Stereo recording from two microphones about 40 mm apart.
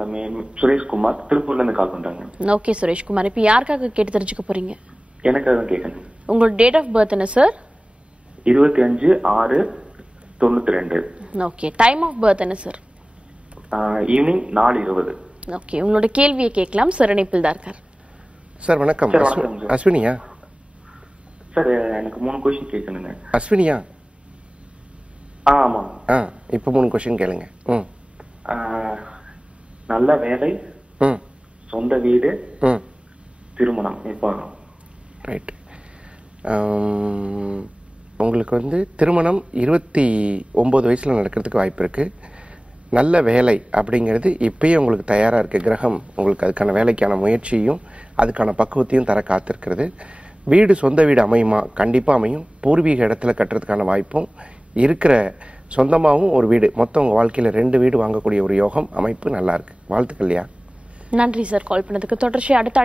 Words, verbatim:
சுரேஷ் குமார் திருப்பூர்ல இருந்து கால் பண்றாங்க. ஓகே சுரேஷ் குமார், இப்போ யாருக்காக கேட்டு தெரிஞ்சுக்க போறீங்க? எனக்காக தான் கேட்கணும். உங்களோட டேட் ஆஃப் பர்த் என்ன சார்? இருபத்தி அஞ்சு ஆறு தொண்ணூத்தி ரெண்டு. ஓகே, டைம் ஆஃப் பர்த் என்ன சார்? ஈவினிங் நாலு இருபது. ஓகே, உங்களோட கேள்வியை கேட்கலாம் சார். இணைப்பில் தான் இருக்கார் சார். வணக்கம். அஸ்வினியா சார்? எனக்கு மூணு கொஸ்டின் கேட்கணுங்க. அஸ்வினியா? ஆமா. ஆ, இப்போ மூணு கொஸ்டின் கேளுங்க. ம். நல்ல வேலை, சொந்த வீடு, திருமணம் எப்போ? ரைட். உங்களுக்கு வந்து திருமணம் இருபத்தி ஒன்பது வயசுல நடக்கிறதுக்கு வாய்ப்பு இருக்கு. நல்ல வேலை அப்படிங்கிறது இப்பயே உங்களுக்கு தயாரா இருக்கு. கிரகம் உங்களுக்கு அதுக்கான வேலைக்கான முயற்சியும் அதுக்கான பக்குவத்தையும் தர காத்திருக்கிறது. வீடு, சொந்த வீடு அமையுமா? கண்டிப்பா அமையும். பூர்வீக இடத்துல கட்டுறதுக்கான வாய்ப்பும் இருக்கிற, சொந்தமாகவும் ஒரு வீடு, மொத்தம் உங்க வாழ்க்கையில ரெண்டு வீடு வாங்கக்கூடிய ஒரு யோகம் அமைப்பு நல்லா இருக்கு. வாழ்த்துக்கள். நன்றி சார் கால் பண்ணதுக்கு. தொடர்ச்சி அடுத்த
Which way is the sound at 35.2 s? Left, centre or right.
Right.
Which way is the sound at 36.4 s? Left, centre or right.
Right.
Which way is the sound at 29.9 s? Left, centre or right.
Right.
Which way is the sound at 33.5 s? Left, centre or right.
Right.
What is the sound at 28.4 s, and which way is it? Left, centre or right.
Radio, right.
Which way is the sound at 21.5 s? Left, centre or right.
Right.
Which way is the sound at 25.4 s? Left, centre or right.
Right.